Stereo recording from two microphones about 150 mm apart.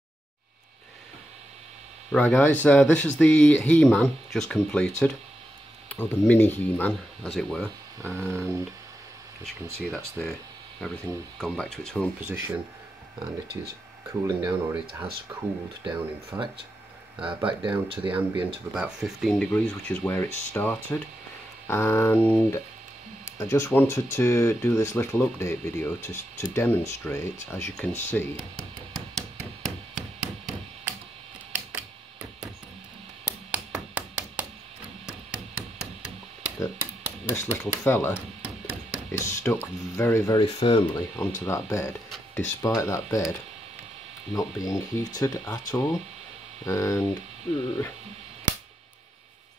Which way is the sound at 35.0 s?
5° right (ahead or behind).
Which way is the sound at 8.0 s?
20° right (ahead or behind).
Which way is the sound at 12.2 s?
10° right (ahead or behind).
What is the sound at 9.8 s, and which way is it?
Speech, 15° right (ahead or behind).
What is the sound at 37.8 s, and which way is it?
Speech, 15° left (ahead or behind).